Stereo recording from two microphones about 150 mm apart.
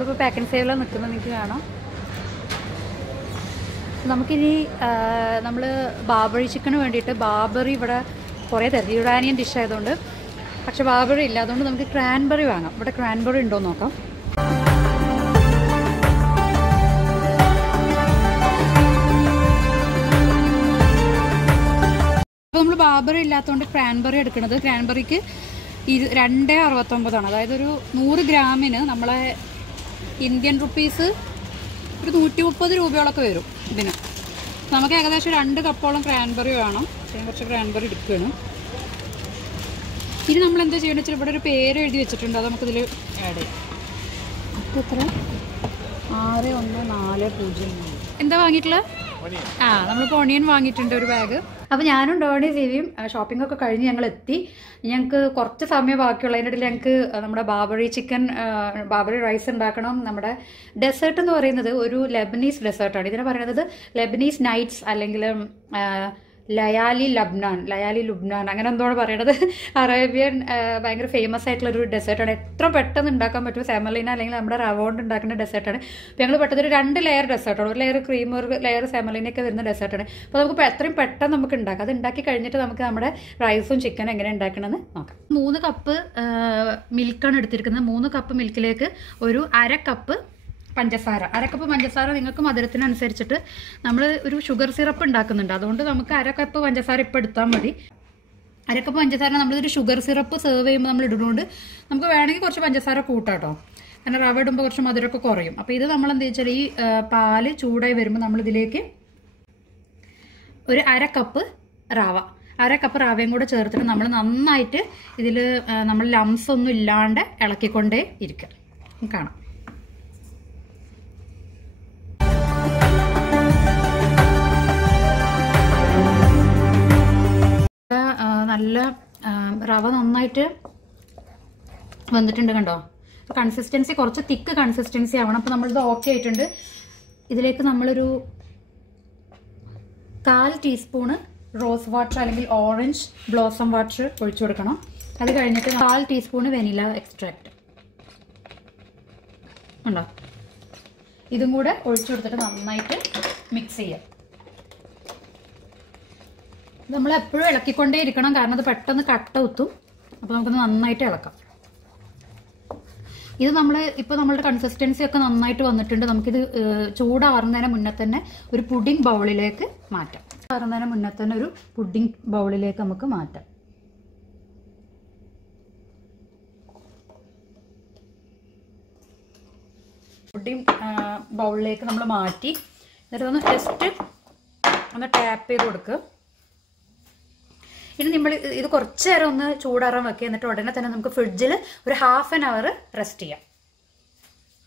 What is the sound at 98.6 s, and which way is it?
A woman's voice, 65° left (ahead or behind).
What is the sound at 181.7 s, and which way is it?
Speech, 20° right (ahead or behind).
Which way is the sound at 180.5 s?
10° right (ahead or behind).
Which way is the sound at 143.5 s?
75° left (ahead or behind).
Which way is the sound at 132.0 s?
45° left (ahead or behind).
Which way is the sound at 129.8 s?
60° left (ahead or behind).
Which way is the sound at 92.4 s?
50° left (ahead or behind).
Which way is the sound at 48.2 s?
60° right (ahead or behind).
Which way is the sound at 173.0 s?
15° right (ahead or behind).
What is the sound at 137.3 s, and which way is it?
A woman's voice, 50° left (ahead or behind).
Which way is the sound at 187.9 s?
5° right (ahead or behind).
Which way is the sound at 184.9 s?
Centre (ahead or behind).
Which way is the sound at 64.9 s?
5° left (ahead or behind).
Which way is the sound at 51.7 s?
5° left (ahead or behind).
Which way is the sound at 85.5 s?
50° left (ahead or behind).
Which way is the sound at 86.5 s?
50° left (ahead or behind).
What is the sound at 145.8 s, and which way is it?
Speech, 60° left (ahead or behind).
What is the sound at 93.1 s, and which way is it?
Speech, 40° left (ahead or behind).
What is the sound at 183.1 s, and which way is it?
Speech, centre (ahead or behind).